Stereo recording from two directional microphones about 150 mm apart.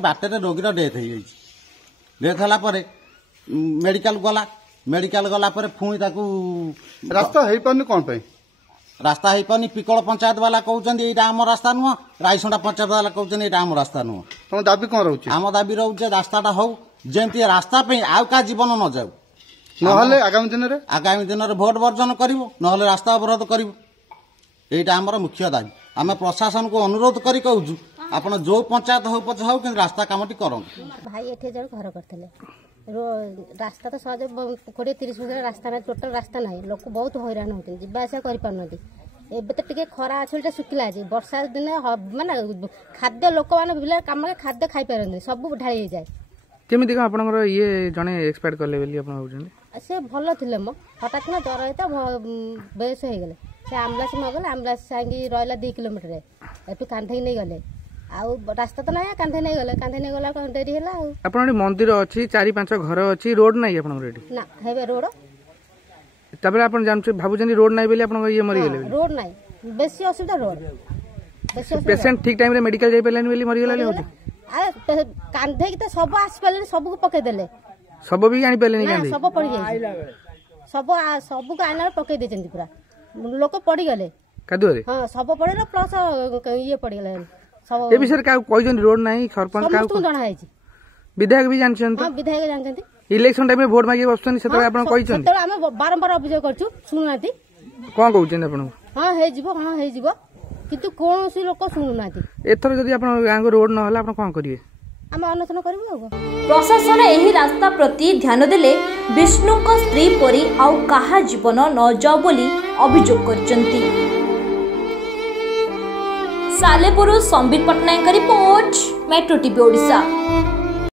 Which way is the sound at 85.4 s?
55° right (ahead or behind).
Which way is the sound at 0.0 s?
35° right (ahead or behind).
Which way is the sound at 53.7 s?
55° right (ahead or behind).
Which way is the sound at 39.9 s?
55° right (ahead or behind).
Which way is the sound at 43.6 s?
55° right (ahead or behind).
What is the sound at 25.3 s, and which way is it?
A man's voice, 45° right (ahead or behind).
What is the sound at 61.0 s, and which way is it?
Speech, 10° right (ahead or behind).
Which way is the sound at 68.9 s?
55° right (ahead or behind).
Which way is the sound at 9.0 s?
40° right (ahead or behind).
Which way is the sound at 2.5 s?
35° right (ahead or behind).